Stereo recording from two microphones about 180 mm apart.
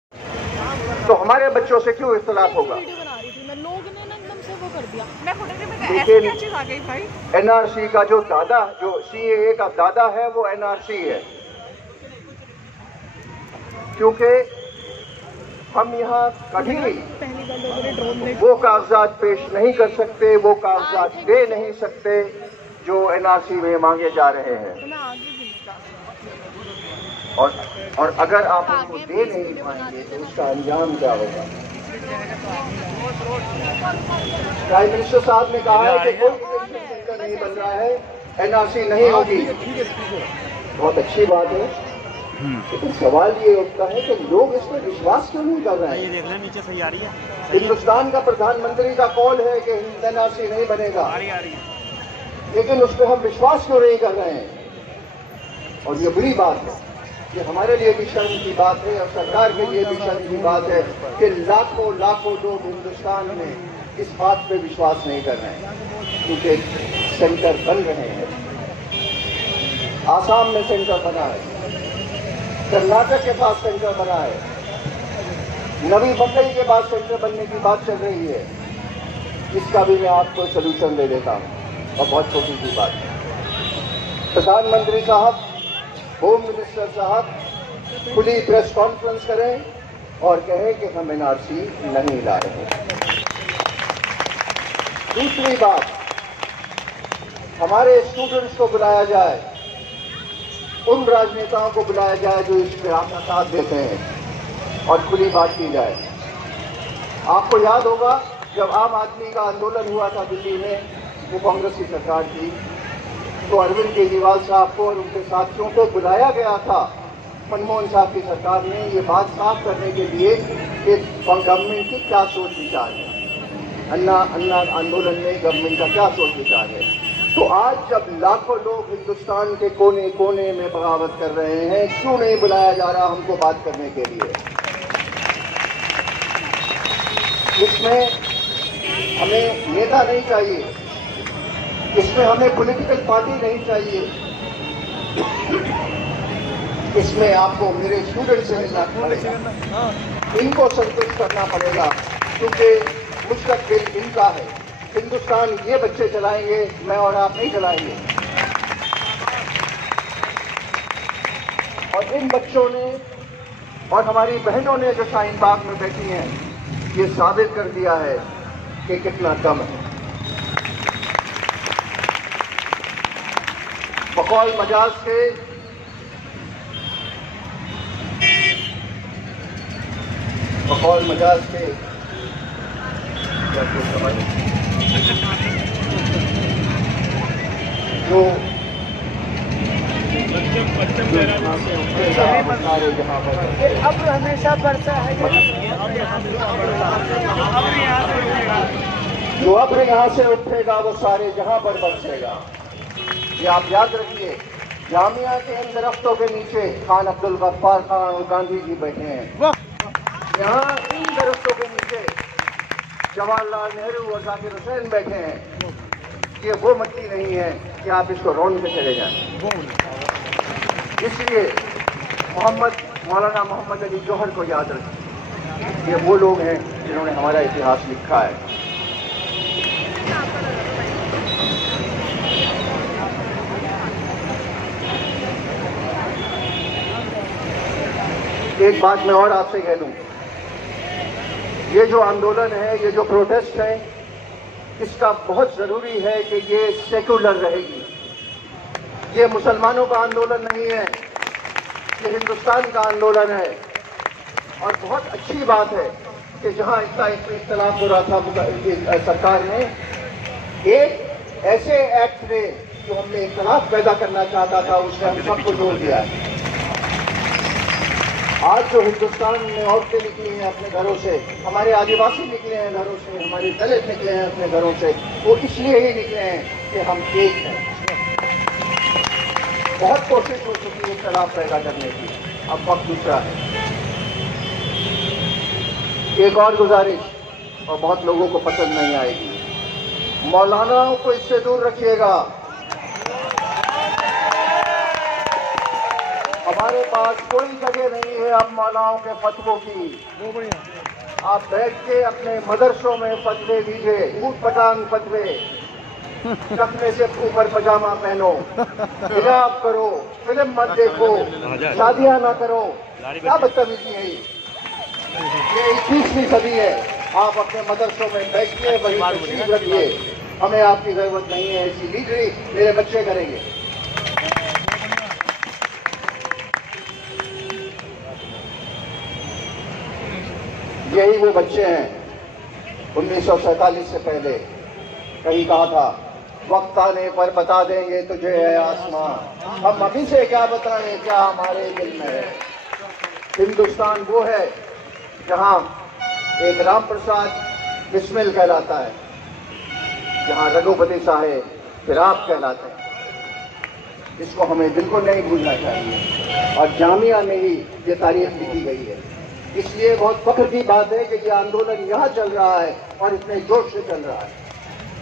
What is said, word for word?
तो हमारे बच्चों से क्यों इख्तिलाफ होगा? लेकिन एनआरसी का जो दादा, जो सीएए का दादा है, वो एनआरसी है। क्योंकि हम यहाँ कभी वो कागजात पेश नहीं कर सकते, वो कागजात दे नहीं सकते जो एनआरसी में मांगे जा रहे हैं। और और अगर आप उनको दे नहीं पाएंगे तो उसका अंजाम क्या होगा? प्राइम मिनिस्टर साहब ने कहा है कि कोई सेंटर नहीं बन रहा है, एनआरसी नहीं होगी। बहुत अच्छी बात है, लेकिन सवाल ये उठता है कि लोग इस पर विश्वास क्यों नहीं कर रहे हैं? नीचे सही आ रही है। हिंदुस्तान का प्रधानमंत्री का कॉल है कि एनआरसी नहीं बनेगा, लेकिन उस पर हम विश्वास क्यों नहीं कर रहे हैं? और ये बुरी बात है, ये हमारे लिए भी शर्म की बात है और सरकार के लिए भी शर्म की बात है कि लाखों लाखों लोग हिंदुस्तान में इस बात पे विश्वास नहीं कर रहे हैं, क्योंकि सेंटर बन रहे हैं। आसाम में सेंटर बना है, कर्नाटक के पास सेंटर बना है, नवी मुंबई के पास सेंटर बनने की बात चल रही है। इसका भी मैं आपको सोल्यूशन दे देता हूँ। और बहुत छोटी सी बात, प्रधानमंत्री साहब, होम मिनिस्टर साहब खुली प्रेस कॉन्फ्रेंस करें और कहें कि हम एनआरसी नहीं ला रहे। दूसरी बात, हमारे स्टूडेंट्स को बुलाया जाए, उन राजनेताओं को बुलाया जाए जो इस पर अपना साथ देते हैं और खुली बात की जाए। आपको याद होगा जब आम आदमी का आंदोलन हुआ था दिल्ली में, वो कांग्रेस की सरकार थी, तो अरविंद केजरीवाल साहब को और उनके साथियों को बुलाया गया था मनमोहन साहब की सरकार ने, ये बात साफ करने के लिए कि गवर्नमेंट की क्या सोच विचार है, अन्ना अन्ना आंदोलन में गवर्नमेंट का क्या सोच विचार है। तो आज जब लाखों लोग हिंदुस्तान के कोने कोने में बगावत कर रहे हैं, क्यों नहीं बुलाया जा रहा हमको बात करने के लिए? इसमें हमें नेता नहीं चाहिए, इसमें हमें पॉलिटिकल पार्टी नहीं चाहिए, इसमें आपको मेरे स्टूडेंट से मिलना पड़ेगा, इनको संतुष्ट करना पड़ेगा, क्योंकि मुस्तकबिल इनका है। हिंदुस्तान ये बच्चे चलाएंगे, मैं और आप नहीं चलाएंगे। और इन बच्चों ने और हमारी बहनों ने जो शाहीन बाग में बैठी हैं, ये साबित कर दिया है कि कितना कम है। बकौल मजाज के बकौल मजाज के जो अब हमेशा बढ़ता है, जो अब्र यहाँ से उठेगा वो सारे जहां पर बरसेगा। ये आप याद रखिए, जामिया के इन दरख्तों के नीचे खान अब्दुल गफ्फार खान और गांधी जी बैठे हैं। यहाँ इन दरख्तों के नीचे जवाहरलाल नेहरू और जाकिर हुसैन बैठे हैं। ये वो मिट्टी नहीं है कि आप इसको रौंद के चले जाएं। इसलिए मोहम्मद मौलाना मोहम्मद अली जौहर को याद रखें। ये वो लोग हैं जिन्होंने हमारा इतिहास लिखा है। एक बात मैं और आपसे कह दूं, ये जो आंदोलन है, ये जो प्रोटेस्ट है, इसका बहुत जरूरी है कि ये सेक्युलर रहेगी। ये मुसलमानों का आंदोलन नहीं है, ये हिंदुस्तान का आंदोलन है। और बहुत अच्छी बात है कि जहां इतना इख्तिलाफ हो रहा था, सरकार ने एक ऐसे एक्ट ने जो हमने इख्तिलाफ पैदा करना चाहता था, उसने हम सबको जोड़ दिया है। आज जो हिंदुस्तान में औरतें निकली हैं अपने घरों से, हमारे आदिवासी निकले हैं घरों से, हमारे दलित निकले हैं अपने घरों से, वो इसलिए ही निकले हैं कि हम एक हैं। बहुत कोशिश हो चुकी है इख्तिलाफ पैदा करने की, अब वक्त दूसरा है। एक और गुजारिश, और बहुत लोगों को पसंद नहीं आएगी, मौलानाओं को इससे दूर रखिएगा। हमारे पास कोई जगह नहीं है अब मौलानाओं के फतवों की। आप बैठ के अपने मदरसों में फतवे दीजिए, ऊट पटांग फतवे, कपड़े से ऊपर पजामा पहनो, हिजाब करो, फिल्म मत देखो, शादियां ना करो। क्या बदतमीजी है ये? इक्कीसवीं सदी है। आप अपने मदरसों में बैठिए, वही तशरीफ रखिए। हमें आपकी जरूरत नहीं है ऐसी लीडरी, मेरे बच्चे करेंगे। यही वो बच्चे हैं उन्नीस सौ सैतालीस से पहले कहीं कहा था, वक्त आने पर बता देंगे तुझे है आसमां। हम अभी से क्या बताएं क्या हमारे दिल में है। हिंदुस्तान वो है जहां एक राम प्रसाद बिस्मिल कहलाता है, जहां रघुपति साहेब फिराक कहलाते हैं। इसको हमें बिल्कुल नहीं भूलना चाहिए। और जामिया में ही ये तारीख लिखी गई है। इसलिए बहुत फख्र की बात है कि ये आंदोलन यहाँ चल रहा है और इतने जोश से चल रहा है।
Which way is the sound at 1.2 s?
Centre (ahead or behind).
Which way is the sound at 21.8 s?
5° right (ahead or behind).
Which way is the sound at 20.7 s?
25° left (ahead or behind).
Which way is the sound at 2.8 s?
20° left (ahead or behind).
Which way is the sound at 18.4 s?
Centre (ahead or behind).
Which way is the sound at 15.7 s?
5° right (ahead or behind).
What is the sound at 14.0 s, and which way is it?
Speech, 10° right (ahead or behind).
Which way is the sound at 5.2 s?
5° right (ahead or behind).